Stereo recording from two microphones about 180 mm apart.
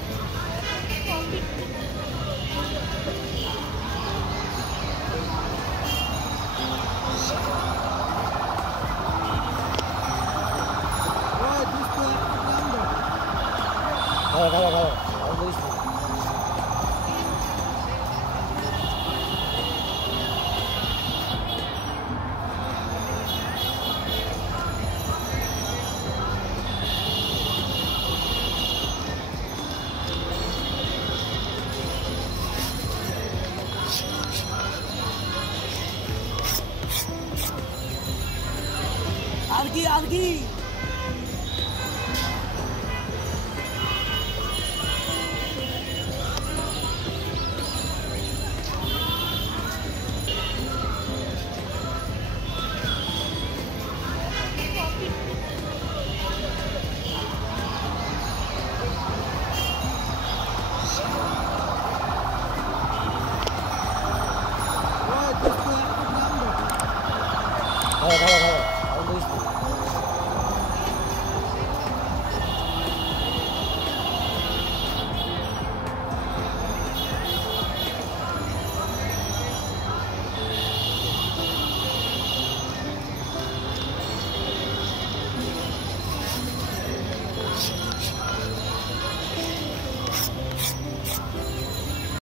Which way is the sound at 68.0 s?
Centre (ahead or behind).